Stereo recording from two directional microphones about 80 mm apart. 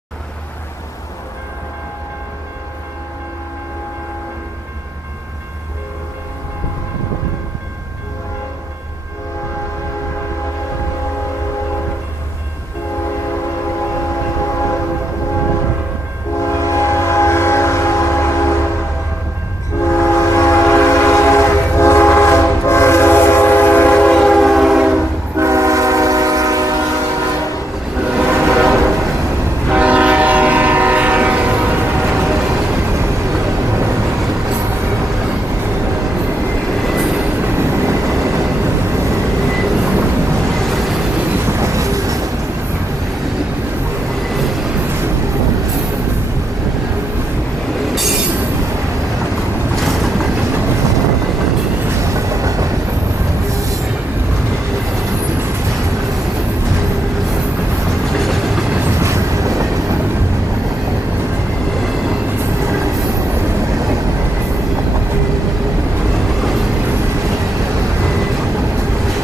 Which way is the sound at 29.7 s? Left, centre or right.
Centre.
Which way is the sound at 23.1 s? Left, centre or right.
Left.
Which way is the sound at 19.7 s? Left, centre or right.
Left.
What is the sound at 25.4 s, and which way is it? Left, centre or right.
Train, right.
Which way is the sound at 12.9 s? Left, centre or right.
Left.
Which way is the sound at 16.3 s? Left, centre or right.
Left.